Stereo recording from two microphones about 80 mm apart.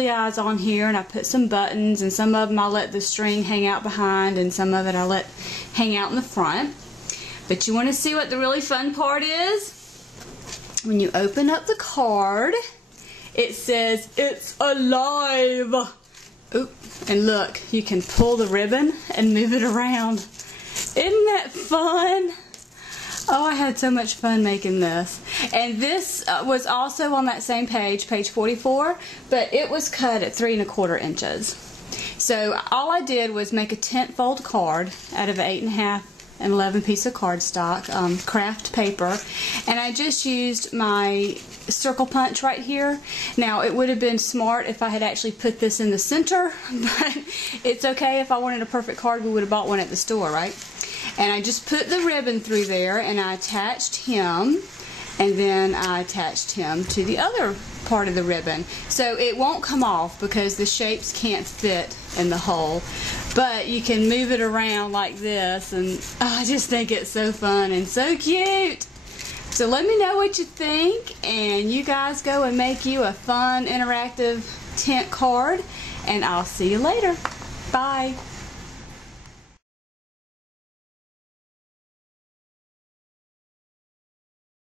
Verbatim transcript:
eyes on here, and I put some buttons, and some of them I let the string hang out behind, and some of it I let hang out in the front. But you want to see what the really fun part is? When you open up the card, it says it's alive. Oop, and look, you can pull the ribbon and move it around. Isn't that fun? Oh, I had so much fun making this. And this uh, was also on that same page, page forty-four, but it was cut at three and a quarter inches. So all I did was make a tent fold card out of an eight and a half and eleven piece of cardstock, um, craft paper, and I just used my circle punch right here. Now it would have been smart if I had actually put this in the center, but it's okay. If I wanted a perfect card, we would have bought one at the store, right? And I just put the ribbon through there, and I attached him, and then I attached him to the other part of the ribbon. So it won't come off because the shapes can't fit in the hole. But you can move it around like this, and oh, I just think it's so fun and so cute. So let me know what you think, and you guys go and make you a fun interactive tent card, and I'll see you later. Bye.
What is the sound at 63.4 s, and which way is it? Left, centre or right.
Speech, left.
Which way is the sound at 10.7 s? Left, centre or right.
Left.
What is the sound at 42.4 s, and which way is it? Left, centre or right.
Speech, left.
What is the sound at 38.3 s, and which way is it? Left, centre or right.
Speech, left.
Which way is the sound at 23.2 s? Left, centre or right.
Left.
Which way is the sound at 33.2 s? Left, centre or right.
Left.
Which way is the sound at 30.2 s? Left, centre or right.
Left.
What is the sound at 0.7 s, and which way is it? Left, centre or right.
Speech, left.